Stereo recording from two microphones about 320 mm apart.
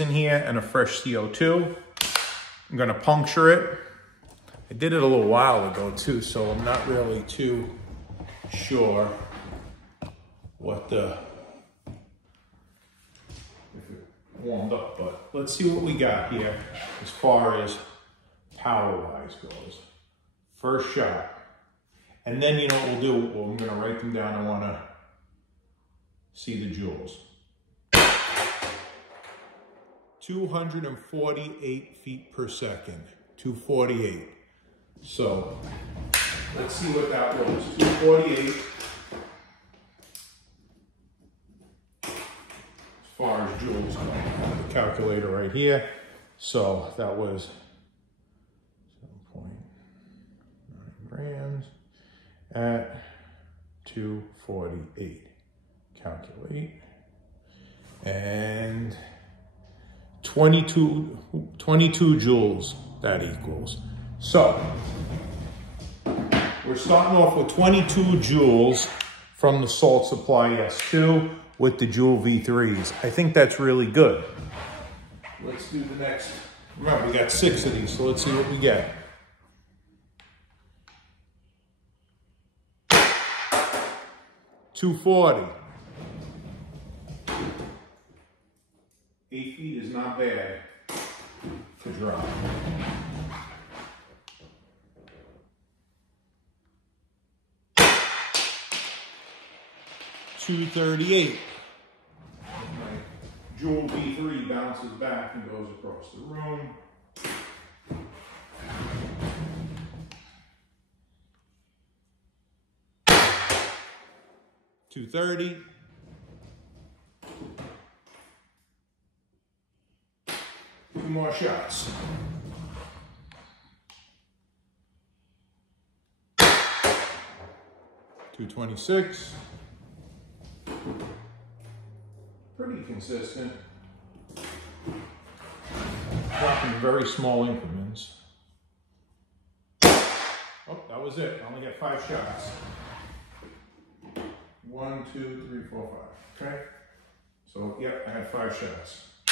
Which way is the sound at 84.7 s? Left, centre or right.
Centre.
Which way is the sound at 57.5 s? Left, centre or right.
Centre.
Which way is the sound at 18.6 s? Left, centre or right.
Centre.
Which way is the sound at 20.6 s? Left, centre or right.
Centre.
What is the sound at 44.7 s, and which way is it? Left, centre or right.
Speech, centre.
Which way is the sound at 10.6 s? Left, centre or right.
Centre.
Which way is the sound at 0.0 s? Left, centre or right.
Centre.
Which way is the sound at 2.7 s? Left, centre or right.
Centre.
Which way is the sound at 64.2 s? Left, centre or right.
Centre.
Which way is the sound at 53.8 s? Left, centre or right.
Centre.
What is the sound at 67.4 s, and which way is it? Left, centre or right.
A man's voice, right.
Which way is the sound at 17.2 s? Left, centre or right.
Right.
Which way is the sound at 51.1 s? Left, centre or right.
Centre.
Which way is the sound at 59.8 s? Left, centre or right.
Centre.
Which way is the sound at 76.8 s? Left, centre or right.
Right.